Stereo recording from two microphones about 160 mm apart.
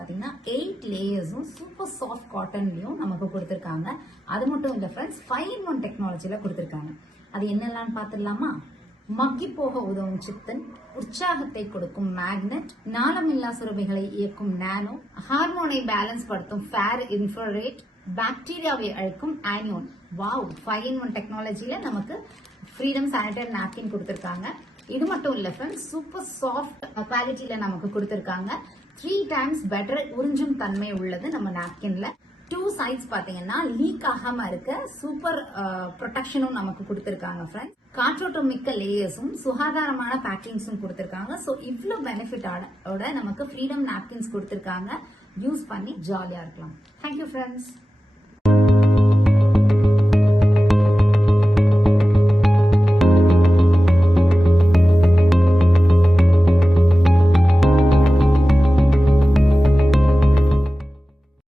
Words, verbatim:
பாத்தீங்கன்னா eight லேயர்ஸும் super soft காட்டன்லயும் நமக்கு கொடுத்துருக்காங்க. அது மட்டும் இல்ல ஃப்ரெண்ட்ஸ், ஃபைவ் இன் ஒன் டெக்னாலஜில கொடுத்துருக்காங்க. அது என்னெல்லாம் பார்த்துடலாமா? மக்கி போக உதவும் சித்தன், உற்சாகத்தை கொடுக்கும் மேக்னெட், நாளமில்லா சுரபிகளை இயக்கும் நானோ, ஹார்மோனை பேலன்ஸ் படுத்தும் ஃபேர் இன்ஃப்ராரெட், பாக்டீரியாவை அழிக்கும் ஆனியோன். வாவ், ஃபைவ் இன் ஒன் டெக்னாலஜில நமக்கு ஃப்ரீடம் சானிடரி நாப்கின் கொடுத்திருக்காங்க. இது மட்டும் இல்ல ஃப்ரெண்ட்ஸ், சூப்பர் சாஃப்ட் குவாலிட்டியில நமக்கு கொடுத்திருக்காங்க. த்ரீ டைம்ஸ் பெட்டர் உறிஞ்சும் தன்மை உள்ளது நம்ம நாப்கின்ல. டூ சைட்ஸ் பாத்தீங்கன்னா லீக் ஆகாம இருக்க சூப்பர் ப்ரொடெக்ஷனும் நமக்கு கொடுத்திருக்காங்க ஃப்ரெண்ட்ஸ். காற்றோட்டம் மிக்க லேயர்ஸும் சுகாதாரமான பேக்கிங்ஸும் கொடுத்திருக்காங்க. சோ இவ்வளவு பெனிஃபிட்டோட நமக்கு ஃப்ரீடம் நாப்கின்ஸ் கொடுத்திருக்காங்க. யூஸ் பண்ணி ஜாலியா இருக்கலாம். Thank you friends.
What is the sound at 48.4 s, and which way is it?
Music, centre (ahead or behind).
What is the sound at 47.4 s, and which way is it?
A woman's voice, 20° left (ahead or behind).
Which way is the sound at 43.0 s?
15° left (ahead or behind).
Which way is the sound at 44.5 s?
10° left (ahead or behind).